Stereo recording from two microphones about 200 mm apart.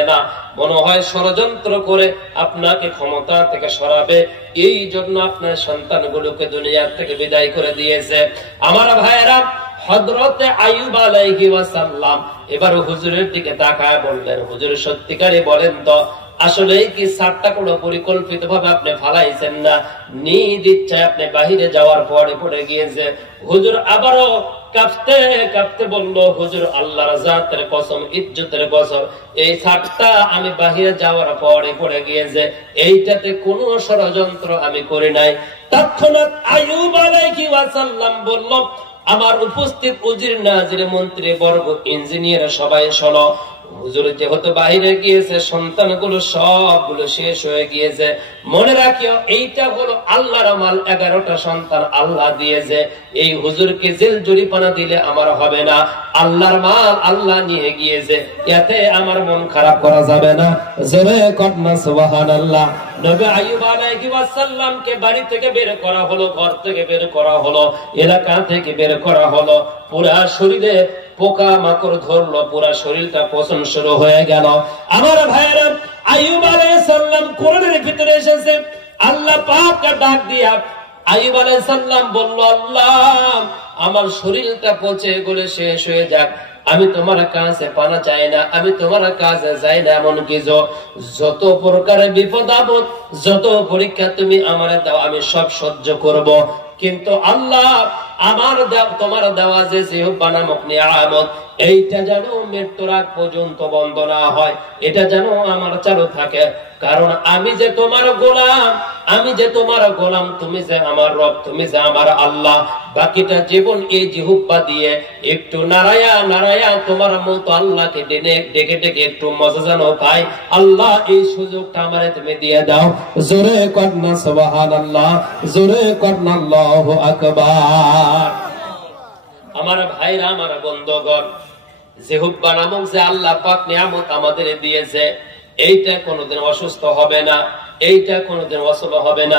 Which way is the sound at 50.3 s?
25° right (ahead or behind).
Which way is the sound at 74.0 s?
25° right (ahead or behind).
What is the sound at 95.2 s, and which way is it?
Speech, 65° right (ahead or behind).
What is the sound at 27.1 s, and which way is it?
A man's voice, 25° right (ahead or behind).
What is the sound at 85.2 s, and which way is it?
Speech, 65° right (ahead or behind).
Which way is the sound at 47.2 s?
25° right (ahead or behind).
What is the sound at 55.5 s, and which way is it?
A man's voice, 25° right (ahead or behind).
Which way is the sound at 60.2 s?
30° right (ahead or behind).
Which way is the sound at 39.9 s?
65° right (ahead or behind).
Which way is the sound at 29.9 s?
25° right (ahead or behind).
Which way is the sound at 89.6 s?
25° right (ahead or behind).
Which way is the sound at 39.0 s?
25° right (ahead or behind).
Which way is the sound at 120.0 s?
25° right (ahead or behind).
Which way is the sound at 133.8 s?
65° right (ahead or behind).